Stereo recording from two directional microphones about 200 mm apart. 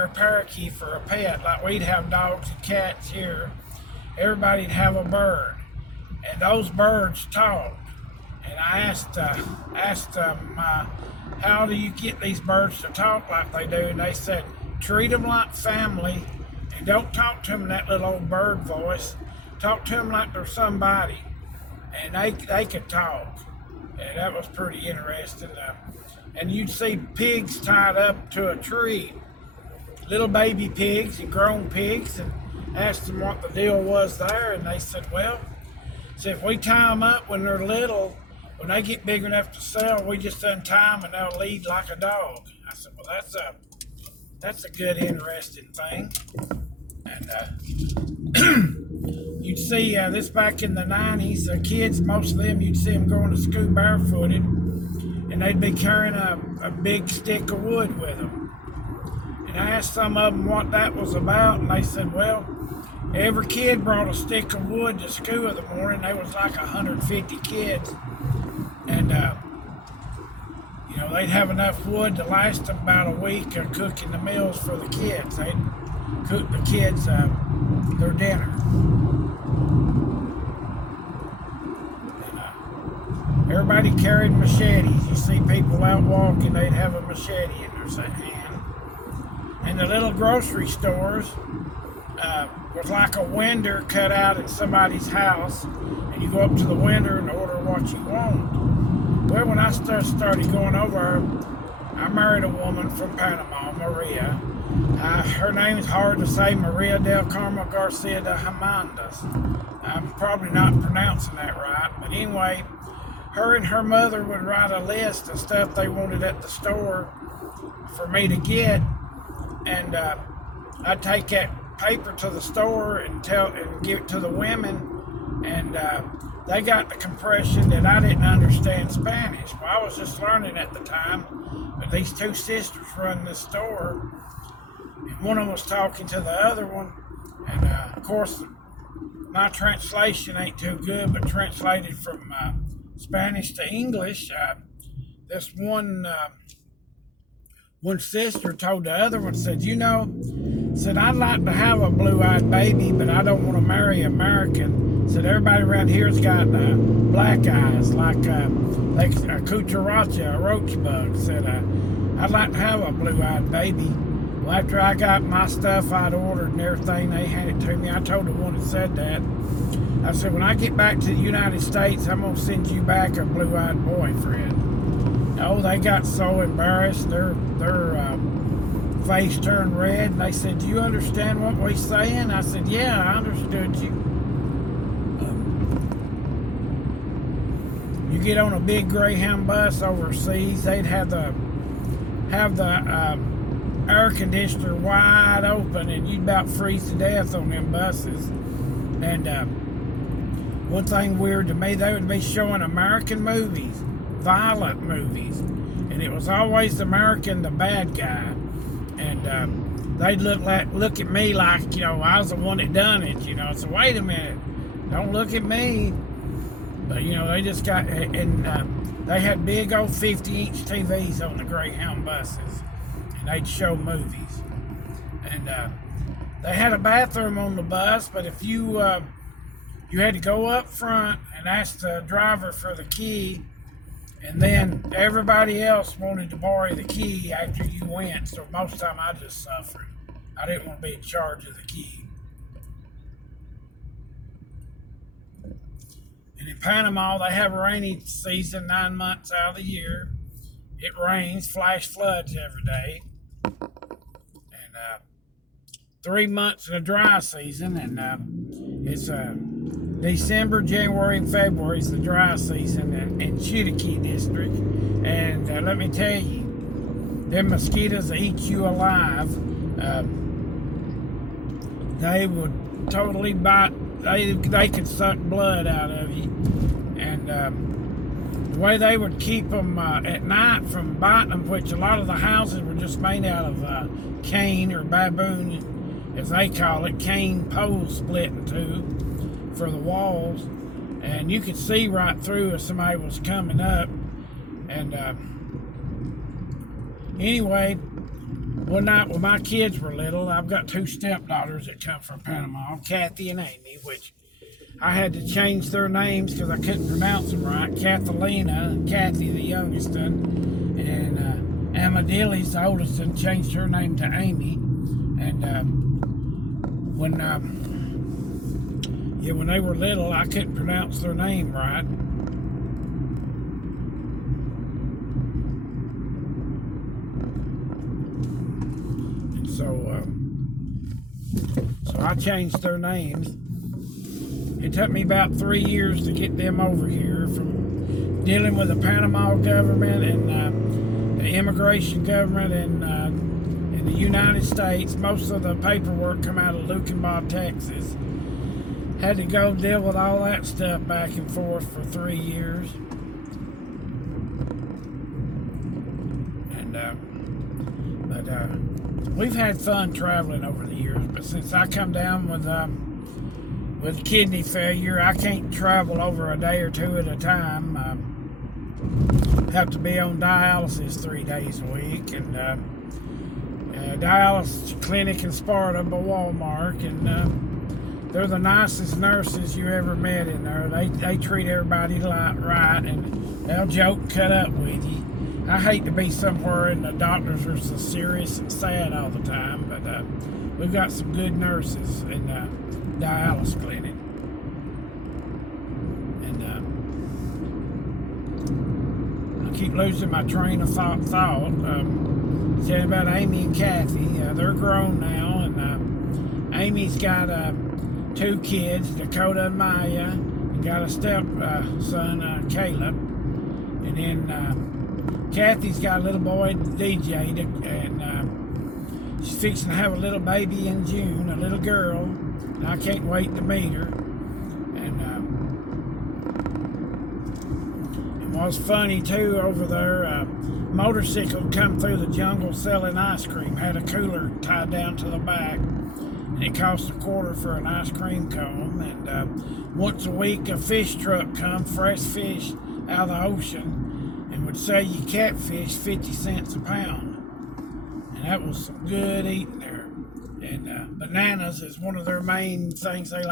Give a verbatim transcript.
a parakeet for a pet, like we'd have dogs and cats here. Everybody'd have a bird, and those birds talked. And I asked, uh, asked them, uh, how do you get these birds to talk like they do? And they said, treat them like family, and don't talk to them in that little old bird voice. Talk to them like they're somebody, and they they could talk. And that was pretty interesting. Uh, and you'd see pigs tied up to a tree, little baby pigs and grown pigs, and asked them what the deal was there, and they said, well, so if we tie them up when they're little, when they get big enough to sell, we just untie them and they'll lead like a dog. I said, well, that's a that's a good, interesting thing. And uh, you'd see uh, this back in the nineties, the kids, most of them, you'd see them going to school barefooted, and they'd be carrying a, a big stick of wood with them. And I asked some of them what that was about, and they said, well, every kid brought a stick of wood to school in the morning. There was like one hundred fifty kids. And, uh, you know, they'd have enough wood to last them about a week of cooking the meals for the kids. They'd cook the kids uh, their dinner. And, uh, everybody carried machetes. You see people out walking, they'd have a machete in their hand. And the little grocery stores uh, was like a window cut out in somebody's house, and you go up to the window and order what you want. Well, when I start, started going over, I married a woman from Panama, Maria. Uh, her name is hard to say, Maria del Carmen Garcia de Jimenez. I'm probably not pronouncing that right, but anyway, her and her mother would write a list of stuff they wanted at the store for me to get, and uh, I'd take that paper to the store and tell and give it to the women, and uh, they got the impression that I didn't understand Spanish. Well, I was just learning at the time, but these two sisters run this store, and one of them was talking to the other one, and uh, of course, my translation ain't too good, but translated from uh, Spanish to English, uh, this one uh, one sister told the other one, said, you know, said, I'd like to have a blue-eyed baby, but I don't want to marry an American. Said, everybody around here's got uh, black eyes, like, uh, like a cucaracha, a roach bug. Said, uh, I'd like to have a blue-eyed baby. Well, after I got my stuff I'd ordered and everything, they handed it to me. I told the one that said that, I said, when I get back to the United States, I'm going to send you back a blue-eyed boyfriend. Oh, they got so embarrassed, their, their uh, face turned red, and they said, do you understand what we're saying? I said, yeah, I understood you. Um, you get on a big Greyhound bus overseas, they'd have the, have the um, air conditioner wide open, and you'd about freeze to death on them buses. And uh, one thing weird to me, they would be showing American movies, violent movies, and it was always the American, the bad guy, and um, they'd look like look at me like, you know, I was the one that done it, you know. So wait a minute, don't look at me. But you know, they just got, and uh, they had big old fifty inch T Vs on the Greyhound buses, and they'd show movies, and uh, they had a bathroom on the bus, but if you uh, you had to go up front and ask the driver for the key. And then everybody else wanted to borrow the key after you went, so most of the time I just suffered. I didn't want to be in charge of the key. And in Panama, they have a rainy season nine months out of the year. It rains, flash floods every day. And uh, three months in a dry season. And uh, it's uh, December, January, and February is the dry season in, in Chiriquí district. And uh, let me tell you, them mosquitoes will eat you alive. Uh, they would totally bite. They they could suck blood out of you, and um, the way they would keep them uh, at night from biting them, which a lot of the houses were just made out of uh, cane or baboon, as they call it, cane poles split in two for the walls, and you could see right through if somebody was coming up. And uh, anyway, one night when my kids were little, I've got two stepdaughters that come from Panama, Kathy and Amy, which I had to change their names because I couldn't pronounce them right. Kathalina, Kathy, the youngest one, and uh, Amadili's the oldest one, changed her name to Amy. And uh, when uh, yeah, when they were little, I couldn't pronounce their name right. So, um, so I changed their names. It took me about three years to get them over here, from dealing with the Panama government and uh, the immigration government in, uh, in the United States. Most of the paperwork come out of Luckenbach, Texas. Had to go deal with all that stuff back and forth for three years. And, uh, but, uh, we've had fun traveling over the years, but since I come down with um, with kidney failure, I can't travel over a day or two at a time. Um, have to be on dialysis three days a week, and uh, uh, dialysis clinic in Sparta by Walmart, and uh, they're the nicest nurses you ever met in there. They they treat everybody like right, and they'll joke and cut up with you. I hate to be somewhere and the doctors are so serious and sad all the time, but uh, we've got some good nurses in the dialysis clinic. And uh, I keep losing my train of thought. thought. Um, saying about Amy and Kathy, uh, they're grown now, and uh, Amy's got uh, two kids, Dakota and Maya, and got a step uh, son, uh, Caleb, and then uh, Kathy's got a little boy, D J, and uh, she's fixing to have a little baby in June, a little girl, and I can't wait to meet her. And uh, it was funny, too, over there. Uh, motorcycle come through the jungle selling ice cream, had a cooler tied down to the back, and it cost a quarter for an ice cream cone. And uh, once a week, a fish truck come, fresh fish out of the ocean, and would sell you catfish fifty cents a pound. And that was some good eating there. And uh, bananas is one of their main things they like.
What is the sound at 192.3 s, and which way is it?
Speech, 20° left (ahead or behind).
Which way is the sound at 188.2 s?
15° left (ahead or behind).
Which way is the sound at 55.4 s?
20° left (ahead or behind).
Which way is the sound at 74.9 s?
15° left (ahead or behind).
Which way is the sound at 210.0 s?
20° left (ahead or behind).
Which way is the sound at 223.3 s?
20° left (ahead or behind).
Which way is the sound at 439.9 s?
25° left (ahead or behind).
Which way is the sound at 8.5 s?
20° left (ahead or behind).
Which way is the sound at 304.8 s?
20° left (ahead or behind).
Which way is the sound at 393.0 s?
25° left (ahead or behind).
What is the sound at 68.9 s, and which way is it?
Speech, 25° left (ahead or behind).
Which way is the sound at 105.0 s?
15° left (ahead or behind).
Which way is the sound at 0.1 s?
25° left (ahead or behind).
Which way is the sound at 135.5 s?
20° left (ahead or behind).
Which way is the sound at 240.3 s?
20° left (ahead or behind).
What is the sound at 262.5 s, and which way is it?
Vehicle, 20° left (ahead or behind).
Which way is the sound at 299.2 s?
25° left (ahead or behind).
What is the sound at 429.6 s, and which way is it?
Vehicle, 20° left (ahead or behind).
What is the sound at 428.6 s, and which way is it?
Speech, 20° left (ahead or behind).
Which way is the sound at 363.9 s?
15° left (ahead or behind).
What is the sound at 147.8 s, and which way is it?
Speech, 20° left (ahead or behind).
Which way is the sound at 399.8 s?
20° left (ahead or behind).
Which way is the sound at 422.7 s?
20° left (ahead or behind).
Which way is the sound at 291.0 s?
20° left (ahead or behind).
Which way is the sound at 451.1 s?
25° left (ahead or behind).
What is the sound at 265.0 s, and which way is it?
Speech, 15° left (ahead or behind).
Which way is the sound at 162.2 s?
15° left (ahead or behind).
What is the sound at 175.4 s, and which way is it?
Speech, 15° left (ahead or behind).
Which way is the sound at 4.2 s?
25° left (ahead or behind).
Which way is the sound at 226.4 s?
20° left (ahead or behind).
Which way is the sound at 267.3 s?
20° left (ahead or behind).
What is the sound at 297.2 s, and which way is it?
Speech, 25° left (ahead or behind).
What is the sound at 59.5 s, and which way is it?
Speech, 20° left (ahead or behind).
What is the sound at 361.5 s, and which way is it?
Speech, 20° left (ahead or behind).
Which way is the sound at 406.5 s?
20° left (ahead or behind).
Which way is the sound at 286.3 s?
20° left (ahead or behind).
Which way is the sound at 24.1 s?
20° left (ahead or behind).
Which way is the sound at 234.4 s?
20° left (ahead or behind).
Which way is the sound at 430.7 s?
20° left (ahead or behind).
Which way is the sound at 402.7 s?
20° left (ahead or behind).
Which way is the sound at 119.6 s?
15° left (ahead or behind).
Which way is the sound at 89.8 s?
20° left (ahead or behind).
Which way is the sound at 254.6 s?
20° left (ahead or behind).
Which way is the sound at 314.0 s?
25° left (ahead or behind).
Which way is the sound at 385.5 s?
20° left (ahead or behind).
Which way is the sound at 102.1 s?
15° left (ahead or behind).